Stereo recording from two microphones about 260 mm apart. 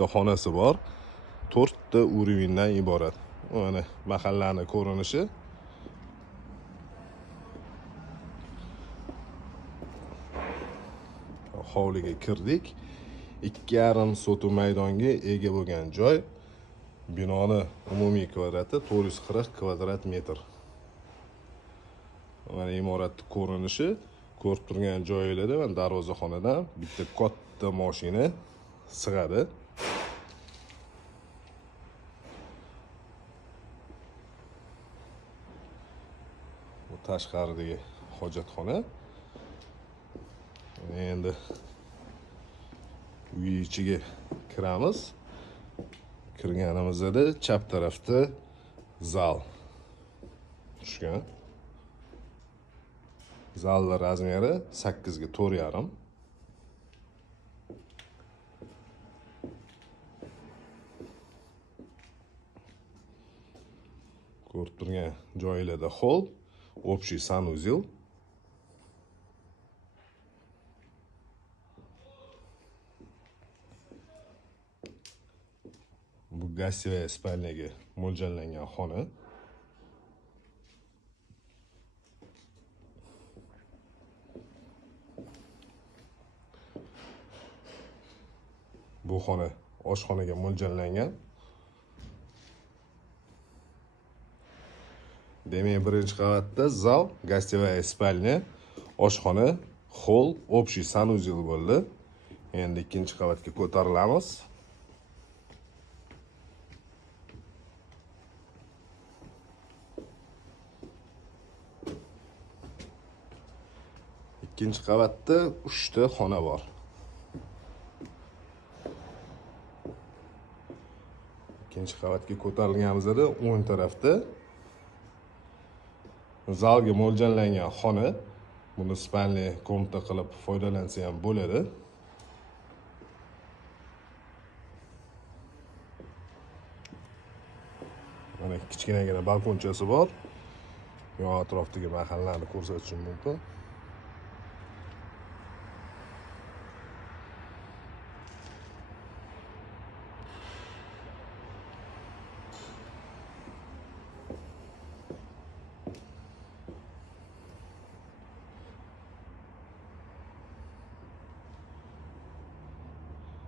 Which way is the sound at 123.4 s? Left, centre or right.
Right.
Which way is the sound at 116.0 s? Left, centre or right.
Centre.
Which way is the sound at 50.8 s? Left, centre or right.
Centre.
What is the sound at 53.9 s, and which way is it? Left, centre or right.
Speech, centre.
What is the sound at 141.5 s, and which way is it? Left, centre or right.
Speech, right.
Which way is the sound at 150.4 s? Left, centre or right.
Centre.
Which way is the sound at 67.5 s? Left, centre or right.
Centre.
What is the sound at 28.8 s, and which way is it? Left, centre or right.
Speech, centre.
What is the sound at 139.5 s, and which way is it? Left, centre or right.
Speech, centre.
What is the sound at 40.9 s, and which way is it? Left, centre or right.
Speech, centre.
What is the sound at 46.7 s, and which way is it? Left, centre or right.
Speech, centre.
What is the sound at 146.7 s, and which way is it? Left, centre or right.
Vehicle, centre.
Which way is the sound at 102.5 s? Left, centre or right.
Right.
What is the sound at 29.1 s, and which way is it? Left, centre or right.
Speech, right.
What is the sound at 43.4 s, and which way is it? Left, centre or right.
Speech, centre.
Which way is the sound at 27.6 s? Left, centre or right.
Right.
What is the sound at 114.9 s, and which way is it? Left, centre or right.
Speech, right.